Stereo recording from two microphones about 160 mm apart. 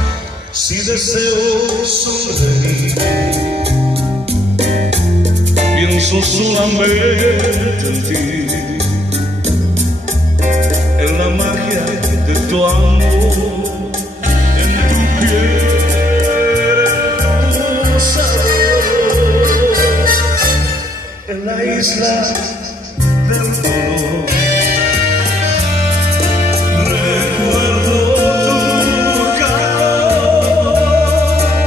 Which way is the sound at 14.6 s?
55° right (ahead or behind).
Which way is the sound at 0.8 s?
25° right (ahead or behind).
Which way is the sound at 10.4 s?
50° right (ahead or behind).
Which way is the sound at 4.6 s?
45° right (ahead or behind).